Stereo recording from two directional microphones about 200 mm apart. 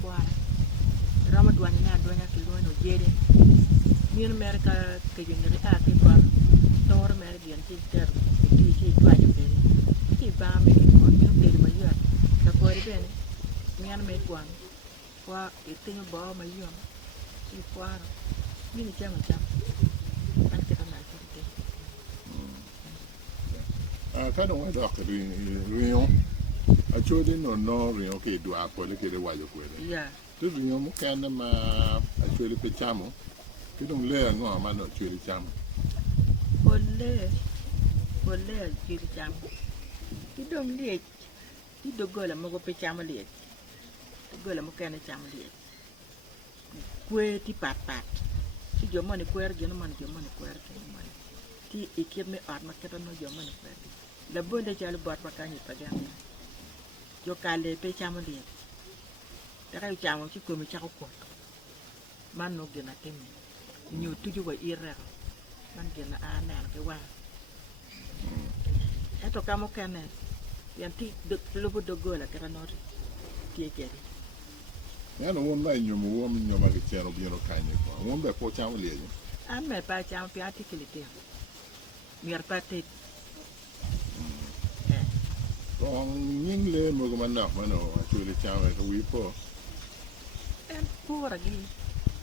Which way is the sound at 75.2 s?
40° right (ahead or behind).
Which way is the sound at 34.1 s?
30° right (ahead or behind).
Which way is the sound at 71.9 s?
10° left (ahead or behind).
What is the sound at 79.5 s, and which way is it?
Speech, 10° left (ahead or behind).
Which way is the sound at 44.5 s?
5° left (ahead or behind).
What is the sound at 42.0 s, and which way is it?
Speech, 5° left (ahead or behind).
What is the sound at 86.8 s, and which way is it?
Speech, 40° right (ahead or behind).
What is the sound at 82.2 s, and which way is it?
Speech, 5° left (ahead or behind).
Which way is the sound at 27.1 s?
35° right (ahead or behind).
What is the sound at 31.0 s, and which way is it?
Speech, 35° right (ahead or behind).